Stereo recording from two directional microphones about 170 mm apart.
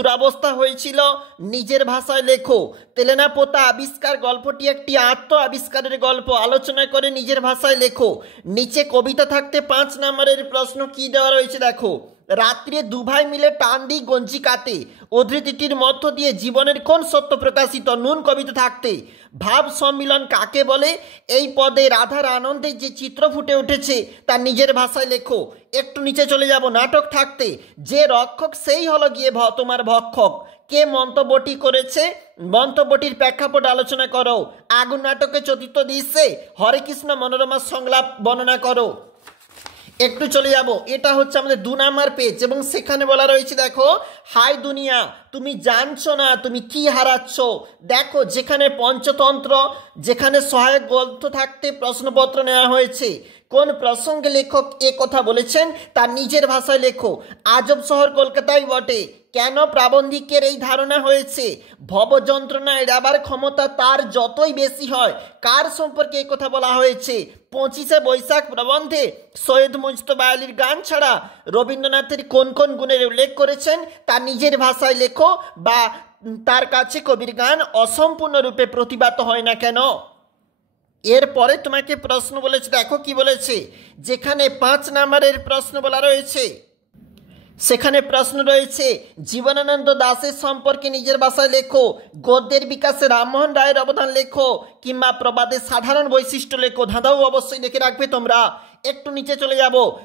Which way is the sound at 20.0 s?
40° right (ahead or behind).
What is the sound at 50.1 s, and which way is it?
A man's voice, 35° right (ahead or behind).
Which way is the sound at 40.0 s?
35° right (ahead or behind).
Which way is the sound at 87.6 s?
45° right (ahead or behind).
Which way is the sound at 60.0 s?
40° right (ahead or behind).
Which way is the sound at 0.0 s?
40° right (ahead or behind).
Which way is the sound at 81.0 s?
40° right (ahead or behind).